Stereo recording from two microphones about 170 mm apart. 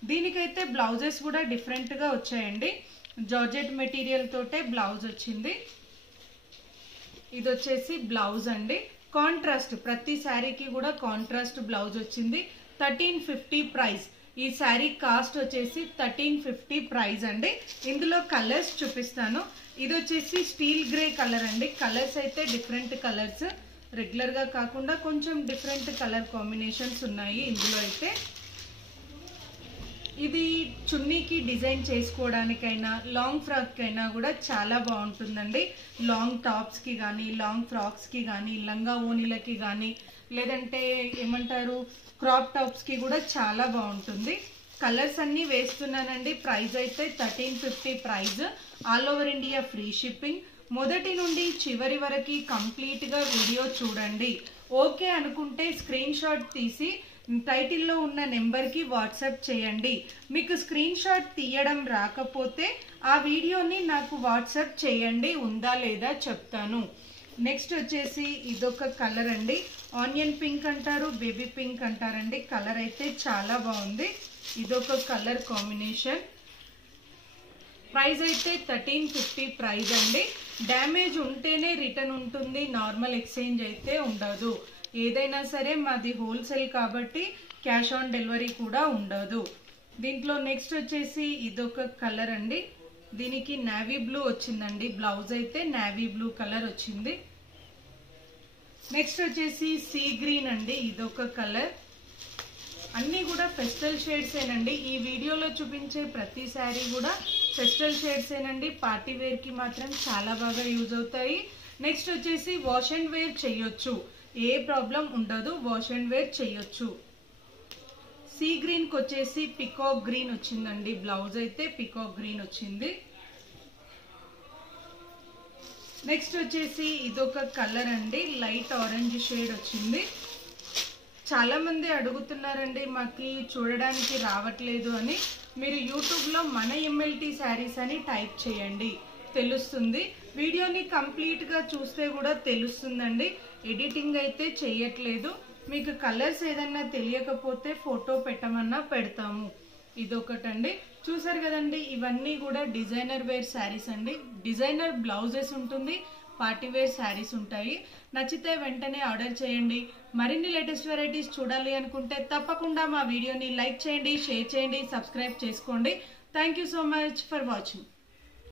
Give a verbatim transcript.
దీనికైతే బ్లౌజెస్ కూడా డిఫరెంట్ గా వచ్చాయండి. జార్జెట్ మెటీరియల్ తోటే బ్లౌజ్ వచ్చింది. ఇది వచ్చేసి బ్లౌజ్ అండి. కాంట్రాస్ట్, ప్రతి శారీకి కూడా కాంట్రాస్ట్ బ్లౌజ్ వచ్చింది. Thirteen fifty price. ఈ శారీ కాస్ట్ వచ్చేసి థర్టీన్ ఫిఫ్టీ ప్రైస్ అండి. ఇందులో కలర్స్ చూపిస్తాను. ఇది వచ్చేసి స్టీల్ గ్రే కలర్ అండి. కలర్స్ అయితే డిఫరెంట్ కలర్స్, రెగ్యులర్ గా కాకుండా కొంచెం డిఫరెంట్ కలర్ కాంబినేషన్స్ ఉన్నాయి ఇందులో అయితే. ఇది చున్నీకి డిజైన్ చేసుకోవడానికైనా లాంగ్ ఫ్రాక్ కైనా కూడా చాలా బాగుంటుందండి. లాంగ్ టాప్స్ కి కానీ, లాంగ్ ఫ్రాక్స్ కి కానీ, లంగా ఓనీలకి కానీ, లేదంటే ఏమంటారు క్రాప్ టాప్స్ కి కూడా చాలా బాగుంటుంది. కలర్స్ అన్ని వేస్తున్నానండి. ప్రైస్ అయితే thirteen fifty price. All over India free shipping. మొదటి నుండి చివరి వరకు కంప్లీట్ గా వీడియో చూడండి. ఓకే అనుకుంటే స్క్రీన్ షాట్ తీసి టైటిల్లో ఉన్న నెంబర్కి వాట్సాప్ చేయండి. మీకు స్క్రీన్ షాట్ తీయడం రాకపోతే ఆ వీడియోని నాకు వాట్సాప్ చేయండి, ఉందా లేదా చెప్తాను. నెక్స్ట్ వచ్చేసి ఇదొక కలర్ అండి. ఆనియన్ పింక్ అంటారు, బేబీ పింక్ అంటారండి. కలర్ అయితే చాలా బాగుంది. ఇదొక కలర్ కాంబినేషన్. ప్రైస్ అయితే థర్టీన్ ఫిఫ్టీ ప్రైస్ అండి. డ్యామేజ్ ఉంటేనే రిటర్న్ ఉంటుంది, నార్మల్ ఎక్స్చేంజ్ అయితే ఉండదు. ఏదైనా సరే మాది హోల్సేల్ కాబట్టి క్యాష్ ఆన్ డెలివరీ కూడా ఉండదు. దీంట్లో నెక్స్ట్ వచ్చేసి ఇదొక కలర్ అండి. దీనికి నేవీ బ్లూ వచ్చిందండి. బ్లౌజ్ అయితే నేవీ బ్లూ కలర్ వచ్చింది. నెక్స్ట్ వచ్చేసి సీ గ్రీన్ అండి. ఇదొక కలర్. అన్ని కూడా ఫెస్టల్ షేడ్స్ ఏనండి. ఈ వీడియోలో చూపించే ప్రతి శారీ కూడా ఫెస్టల్ షేడ్స్ ఏనండి. పార్టీ వేర్ కి మాత్రం చాలా బాగా యూజ్ అవుతాయి. నెక్స్ట్ వచ్చేసి వాష్ అండ్ వేర్ చేయొచ్చు, ఏ ప్రాబ్లం ఉండదు, వాష్ అండ్ వేర్ చేయొచ్చు. సీ గ్రీన్ కి వచ్చేసి పికాక్ గ్రీన్ వచ్చిందండి. బ్లౌజ్ అయితే పికాక్ గ్రీన్ వచ్చింది. నెక్స్ట్ వచ్చేసి ఇదొక కలర్ అండి. లైట్ ఆరెంజ్ షేడ్ వచ్చింది. చాలా మంది అడుగుతున్నారండి మాకు చూడడానికి రావట్లేదు అని. మీరు యూట్యూబ్ లో మన ఎంఎల్టీ శారీస్ అని టైప్ చేయండి, తెలుస్తుంది. వీడియోని కంప్లీట్ గా చూస్తే కూడా తెలుస్తుందండి. ఎడిటింగ్ అయితే చేయట్లేదు. మీకు కలర్స్ ఏదన్నా తెలియకపోతే ఫోటో పెట్టమన్నా పెడతాము. ఇదొకటండి. చూసారు కదండి, ఇవన్నీ కూడా డిజైనర్ వేర్ శారీస్ అండి. డిజైనర్ బ్లౌజెస్ ఉంటుంది, పార్టీ వేర్ శారీస్ ఉంటాయి. నచ్చితే వెంటనే ఆర్డర్ చేయండి. మరిన్ని లేటెస్ట్ వెరైటీస్ చూడాలి అనుకుంటే తప్పకుండా మా వీడియోని లైక్ చేయండి, షేర్ చేయండి, సబ్స్క్రైబ్ చేసుకోండి. Thank you so much for watching.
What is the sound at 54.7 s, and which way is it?
A woman's voice, 10° right (ahead or behind).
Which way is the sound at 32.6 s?
10° right (ahead or behind).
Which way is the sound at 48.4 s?
10° right (ahead or behind).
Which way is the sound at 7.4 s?
10° right (ahead or behind).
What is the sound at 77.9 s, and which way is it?
A woman's voice, 15° right (ahead or behind).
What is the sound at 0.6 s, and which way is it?
A woman's voice, 10° right (ahead or behind).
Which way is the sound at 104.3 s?
5° right (ahead or behind).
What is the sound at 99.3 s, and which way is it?
Speech, 10° right (ahead or behind).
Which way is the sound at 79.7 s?
Centre (ahead or behind).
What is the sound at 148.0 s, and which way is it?
A man's voice, 10° right (ahead or behind).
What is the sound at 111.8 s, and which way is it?
Speech, 10° right (ahead or behind).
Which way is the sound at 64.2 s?
10° right (ahead or behind).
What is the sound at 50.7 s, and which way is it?
A woman's voice, 15° right (ahead or behind).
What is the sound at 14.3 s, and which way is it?
A woman's voice, 10° right (ahead or behind).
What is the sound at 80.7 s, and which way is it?
Speech, 15° right (ahead or behind).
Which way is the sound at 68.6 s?
15° right (ahead or behind).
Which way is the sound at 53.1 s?
Centre (ahead or behind).